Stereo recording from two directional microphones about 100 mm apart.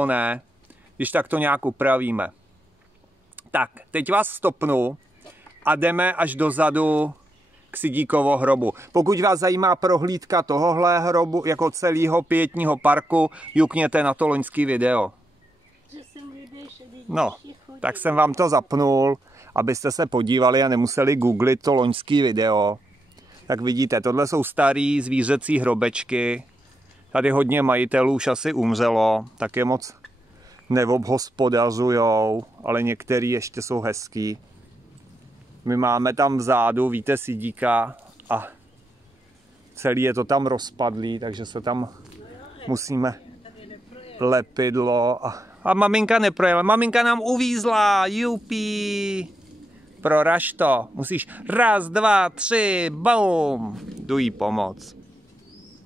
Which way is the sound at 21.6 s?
40° right (ahead or behind).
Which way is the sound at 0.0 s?
15° right (ahead or behind).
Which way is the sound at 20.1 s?
50° right (ahead or behind).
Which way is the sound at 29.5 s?
30° right (ahead or behind).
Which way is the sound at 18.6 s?
35° right (ahead or behind).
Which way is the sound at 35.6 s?
30° right (ahead or behind).